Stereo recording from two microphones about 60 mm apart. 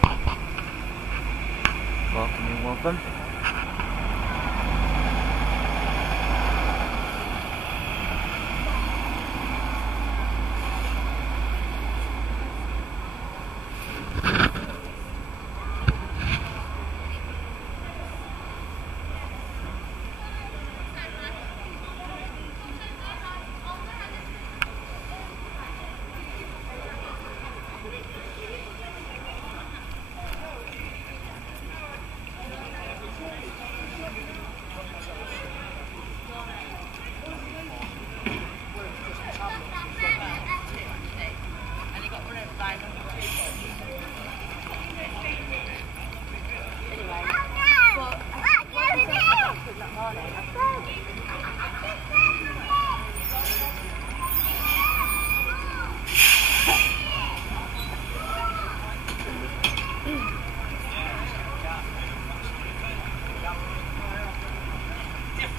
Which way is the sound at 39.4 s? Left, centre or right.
Centre.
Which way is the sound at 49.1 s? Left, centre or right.
Left.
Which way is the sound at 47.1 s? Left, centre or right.
Centre.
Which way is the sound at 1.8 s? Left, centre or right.
Centre.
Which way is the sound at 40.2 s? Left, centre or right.
Centre.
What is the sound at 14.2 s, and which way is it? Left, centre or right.
Vehicle, right.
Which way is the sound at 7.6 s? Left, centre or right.
Left.